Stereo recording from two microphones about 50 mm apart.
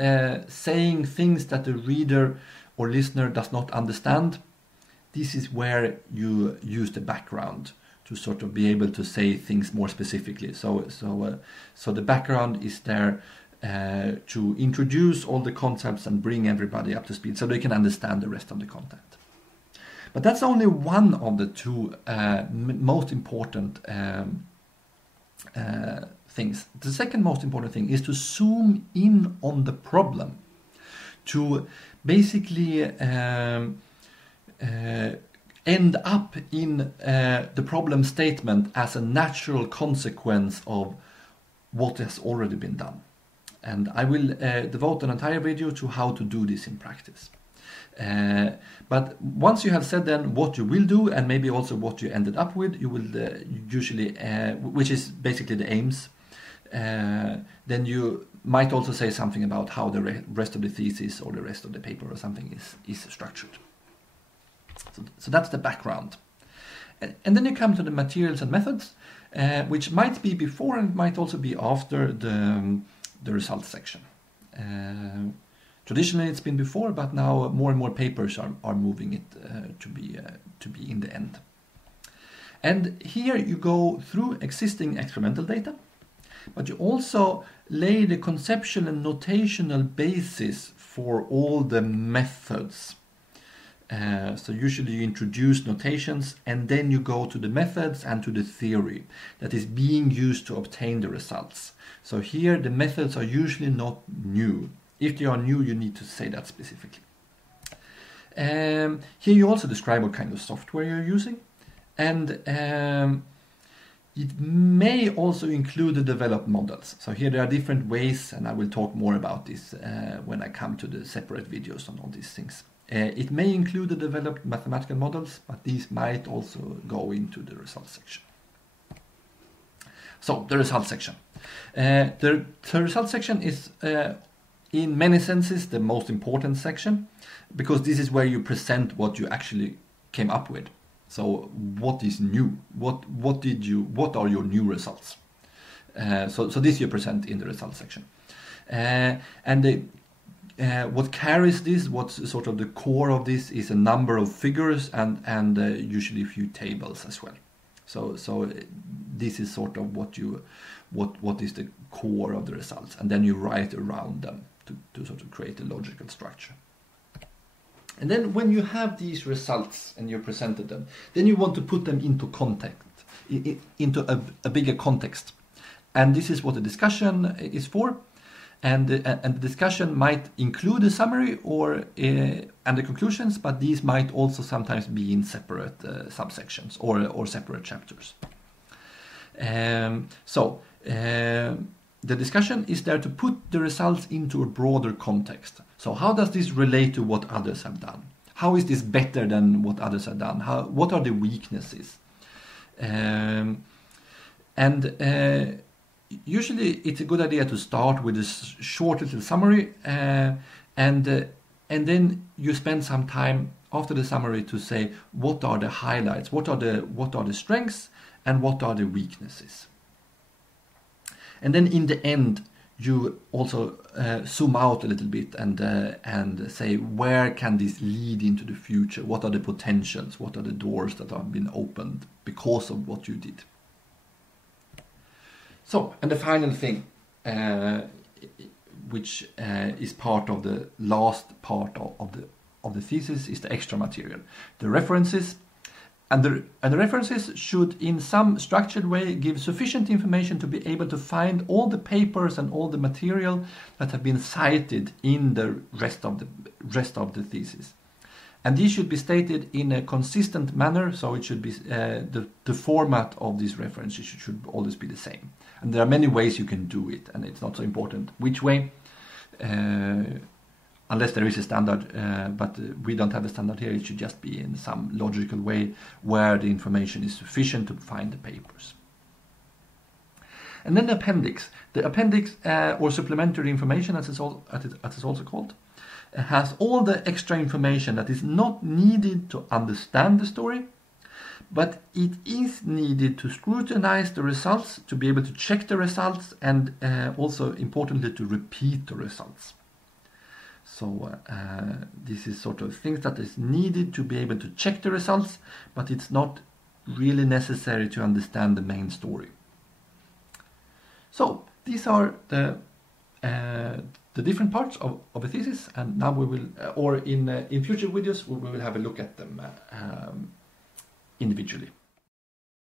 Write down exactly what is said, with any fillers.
uh, saying things that the reader or listener does not understand, this is where you use the background to sort of be able to say things more specifically. So, so, uh, so the background is there uh, to introduce all the concepts and bring everybody up to speed so they can understand the rest of the content. But that's only one of the two uh, m most important um, uh, things. The second most important thing is to zoom in on the problem, to basically um, uh, end up in uh, the problem statement as a natural consequence of what has already been done. And I will uh, devote an entire video to how to do this in practice. Uh, but once you have said then what you will do and maybe also what you ended up with, you will uh, usually, uh, which is basically the aims, uh, then you might also say something about how the re rest of the thesis or the rest of the paper or something is, is structured. So, so that's the background. And, and then you come to the materials and methods, uh, which might be before and might also be after the, um, the results section. Uh, Traditionally, it's been before, but now more and more papers are, are moving it uh, to be uh, to be in the end. And here you go through existing experimental data, but you also lay the conceptual and notational basis for all the methods. Uh, so usually you introduce notations and then you go to the methods and to the theory that is being used to obtain the results. So here the methods are usually not new. If they are new, you need to say that specifically. Um, here you also describe what kind of software you're using. And um, it may also include the developed models. So here there are different ways, and I will talk more about this uh, when I come to the separate videos on all these things. Uh, it may include the developed mathematical models, but these might also go into the results section. So, the results section. Uh, the, the results section is uh, in many senses the most important section, because this is where you present what you actually came up with. So what is new? What what did you? What are your new results? Uh, so so this you present in the results section, uh, and the, uh, what carries this, what's sort of the core of this, is a number of figures and and uh, usually a few tables as well. So so this is sort of what you what what is the core of the results, and then you write around them to, to sort of create a logical structure. And then when you have these results and you presented them, then you want to put them into context, into a, a bigger context. And this is what the discussion is for. And, uh, and the discussion might include a summary or uh, and the conclusions, but these might also sometimes be in separate uh, subsections or, or separate chapters. Um, so uh, the discussion is there to put the results into a broader context. So how does this relate to what others have done? How is this better than what others have done? How, what are the weaknesses? Um, and uh, usually it's a good idea to start with a short little summary uh, and, uh, and then you spend some time after the summary to say what are the highlights, what are the, what are the strengths and what are the weaknesses. And then in the end you also uh, zoom out a little bit and, uh, and say where can this lead into the future, what are the potentials, what are the doors that have been opened because of what you did. So, and the final thing, uh, which uh, is part of the last part of, of the of the thesis, is the extra material, the references, and the and the references should, in some structured way, give sufficient information to be able to find all the papers and all the material that have been cited in the rest of the rest of the thesis. And these should be stated in a consistent manner, so it should be uh, the, the format of these references should, should always be the same. And there are many ways you can do it, and it's not so important which way, uh, unless there is a standard, uh, but uh, we don't have a standard here. It should just be in some logical way where the information is sufficient to find the papers. And then the appendix. The appendix, uh, or supplementary information, as it's, all, as it's also called, has all the extra information that is not needed to understand the story, but it is needed to scrutinize the results, to be able to check the results, and uh, also importantly to repeat the results. So uh, this is sort of things that is needed to be able to check the results, but it's not really necessary to understand the main story. So these are the uh, the different parts of, of a thesis, and now we will, uh, or in, uh, in future videos, we will have a look at them uh, um, individually.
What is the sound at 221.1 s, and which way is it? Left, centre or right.
Speech, centre.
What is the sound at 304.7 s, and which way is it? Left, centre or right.
Speech, centre.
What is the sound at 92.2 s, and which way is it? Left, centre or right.
Speech, centre.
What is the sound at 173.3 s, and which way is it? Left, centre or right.
Speech, centre.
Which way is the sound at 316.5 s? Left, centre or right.
Left.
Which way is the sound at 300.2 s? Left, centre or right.
Centre.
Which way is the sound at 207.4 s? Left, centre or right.
Centre.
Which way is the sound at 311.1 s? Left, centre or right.
Centre.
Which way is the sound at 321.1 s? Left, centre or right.
Left.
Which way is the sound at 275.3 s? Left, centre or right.
Centre.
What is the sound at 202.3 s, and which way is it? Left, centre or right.
Speech, centre.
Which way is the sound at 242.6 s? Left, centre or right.
Centre.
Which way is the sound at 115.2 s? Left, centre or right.
Centre.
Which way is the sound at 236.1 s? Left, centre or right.
Centre.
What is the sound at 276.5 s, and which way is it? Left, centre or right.
Speech, centre.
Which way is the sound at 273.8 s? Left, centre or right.
Left.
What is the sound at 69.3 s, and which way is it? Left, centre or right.
Speech, centre.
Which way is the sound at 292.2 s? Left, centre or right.
Centre.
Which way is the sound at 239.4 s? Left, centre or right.
Centre.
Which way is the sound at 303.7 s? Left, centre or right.
Left.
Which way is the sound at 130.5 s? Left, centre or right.
Centre.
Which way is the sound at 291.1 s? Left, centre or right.
Centre.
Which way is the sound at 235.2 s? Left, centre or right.
Centre.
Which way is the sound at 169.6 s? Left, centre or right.
Left.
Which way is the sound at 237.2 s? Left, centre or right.
Centre.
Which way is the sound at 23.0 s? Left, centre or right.
Centre.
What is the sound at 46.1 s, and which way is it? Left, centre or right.
Speech, centre.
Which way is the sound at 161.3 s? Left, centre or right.
Centre.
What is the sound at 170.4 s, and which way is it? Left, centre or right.
Speech, centre.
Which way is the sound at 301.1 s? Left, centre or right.
Centre.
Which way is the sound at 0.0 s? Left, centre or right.
Centre.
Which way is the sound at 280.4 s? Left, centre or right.
Centre.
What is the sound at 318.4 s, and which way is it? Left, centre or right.
Speech, centre.